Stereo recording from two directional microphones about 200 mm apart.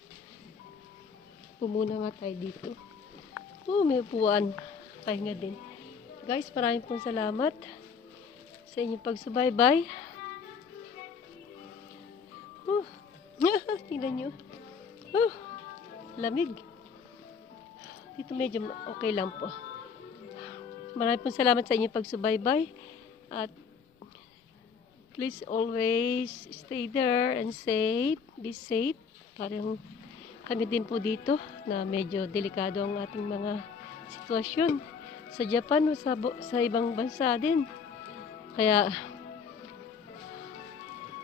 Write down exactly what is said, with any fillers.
Pumuna nga tayo dito. Oh, may upuan. Pahinga din. Guys, maraming pong salamat sa inyong pagsubaybay. Oh, tingnan nyo. Oh, lamig. Dito medyo okay lang po. Maraming pong salamat sa inyong pagsubaybay. At please always stay there and safe. Be safe. Parang kami din po dito na medyo delikado ang ating mga sitwasyon. Sa Japan o sa, sa ibang bansa din. Kaya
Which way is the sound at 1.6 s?
35° left (ahead or behind).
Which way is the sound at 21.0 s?
10° left (ahead or behind).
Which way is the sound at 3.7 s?
25° left (ahead or behind).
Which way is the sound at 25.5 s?
20° left (ahead or behind).